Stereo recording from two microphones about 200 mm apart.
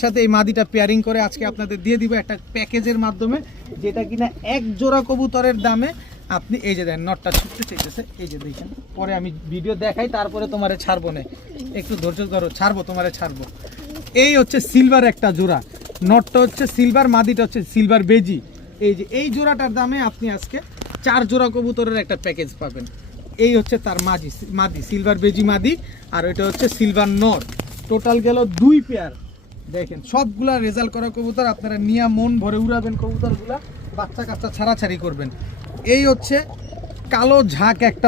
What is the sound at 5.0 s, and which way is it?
Speech, 45° left (ahead or behind).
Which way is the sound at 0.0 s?
55° left (ahead or behind).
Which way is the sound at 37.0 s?
65° left (ahead or behind).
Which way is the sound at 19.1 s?
65° left (ahead or behind).